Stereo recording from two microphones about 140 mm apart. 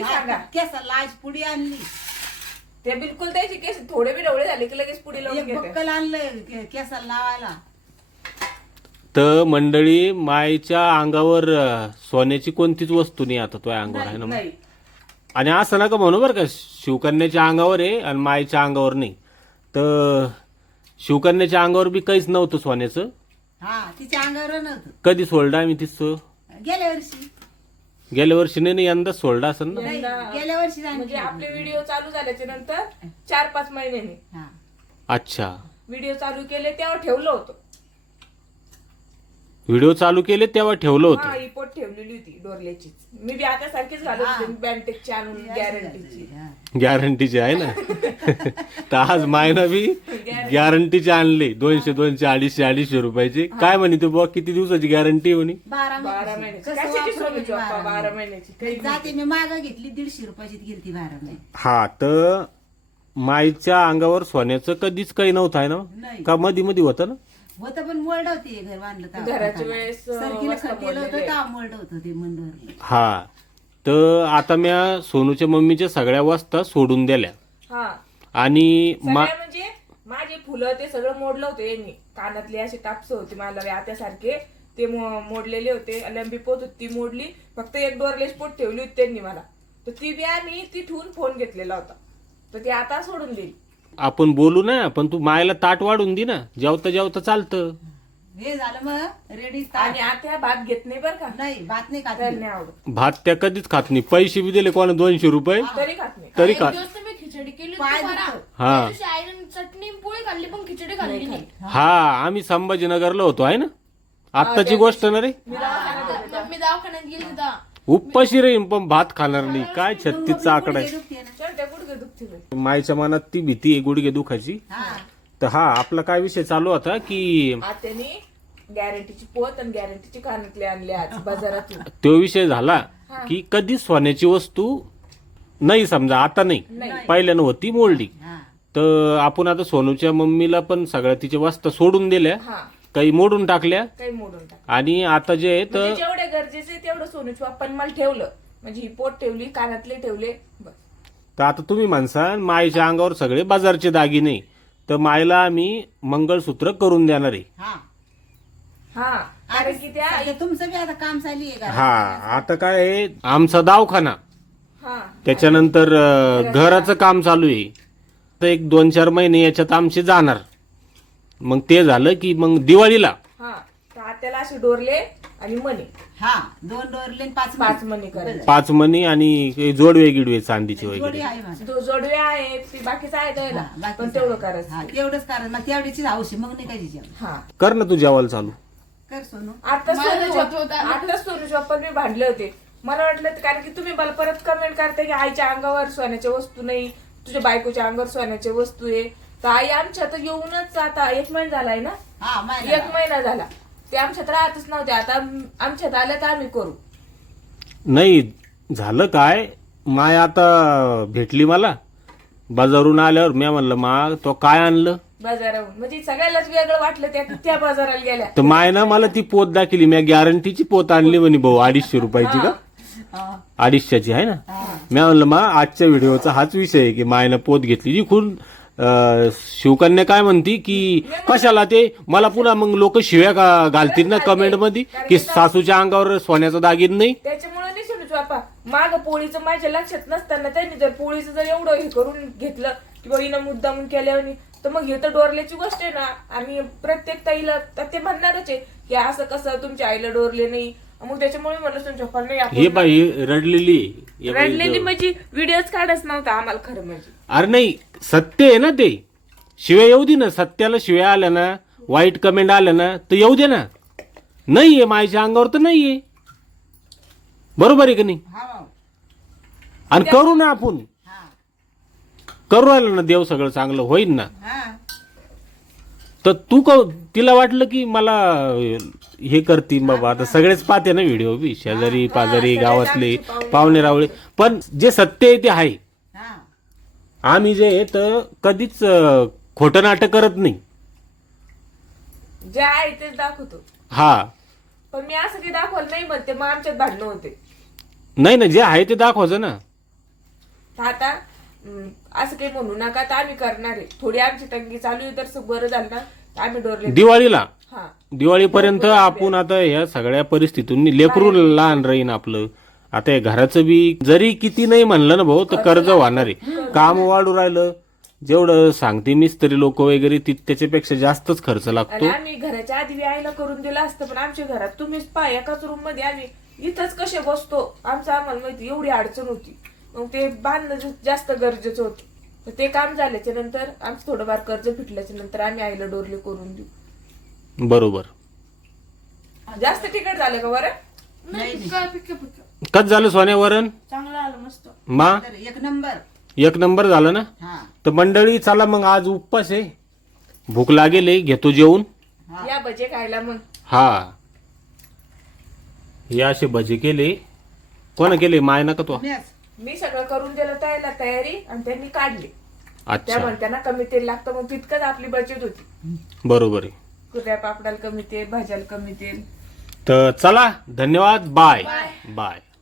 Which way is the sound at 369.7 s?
5° right (ahead or behind).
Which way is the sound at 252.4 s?
Centre (ahead or behind).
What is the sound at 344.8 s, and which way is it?
A man's voice, centre (ahead or behind).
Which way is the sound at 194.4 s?
20° right (ahead or behind).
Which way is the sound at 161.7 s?
15° left (ahead or behind).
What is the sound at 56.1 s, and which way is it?
Speech, 40° right (ahead or behind).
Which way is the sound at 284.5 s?
20° left (ahead or behind).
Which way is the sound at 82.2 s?
25° right (ahead or behind).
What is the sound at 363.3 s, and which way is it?
Speech, 25° right (ahead or behind).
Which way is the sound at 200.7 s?
25° right (ahead or behind).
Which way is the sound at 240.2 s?
20° right (ahead or behind).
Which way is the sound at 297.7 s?
Centre (ahead or behind).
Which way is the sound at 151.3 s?
20° left (ahead or behind).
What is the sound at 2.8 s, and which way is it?
A woman's voice, 25° right (ahead or behind).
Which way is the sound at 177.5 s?
25° right (ahead or behind).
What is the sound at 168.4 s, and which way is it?
Speech, centre (ahead or behind).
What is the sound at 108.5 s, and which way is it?
A child's voice, 5° left (ahead or behind).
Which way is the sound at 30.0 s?
30° right (ahead or behind).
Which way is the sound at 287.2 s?
25° left (ahead or behind).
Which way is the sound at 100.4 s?
15° right (ahead or behind).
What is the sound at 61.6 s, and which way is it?
Speech, 20° left (ahead or behind).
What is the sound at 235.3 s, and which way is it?
A woman's voice, 15° left (ahead or behind).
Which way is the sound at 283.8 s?
5° right (ahead or behind).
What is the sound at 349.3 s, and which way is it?
Speech, 30° left (ahead or behind).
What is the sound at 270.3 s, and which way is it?
Speech, 25° left (ahead or behind).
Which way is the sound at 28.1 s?
5° right (ahead or behind).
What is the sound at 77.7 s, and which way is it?
Speech, 25° right (ahead or behind).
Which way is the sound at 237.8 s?
25° right (ahead or behind).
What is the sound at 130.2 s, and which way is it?
A woman's voice, 25° right (ahead or behind).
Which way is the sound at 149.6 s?
20° right (ahead or behind).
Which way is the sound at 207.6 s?
15° left (ahead or behind).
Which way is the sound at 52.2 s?
Centre (ahead or behind).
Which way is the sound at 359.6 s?
25° right (ahead or behind).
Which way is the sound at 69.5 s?
30° right (ahead or behind).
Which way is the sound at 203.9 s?
20° right (ahead or behind).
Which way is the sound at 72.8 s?
15° left (ahead or behind).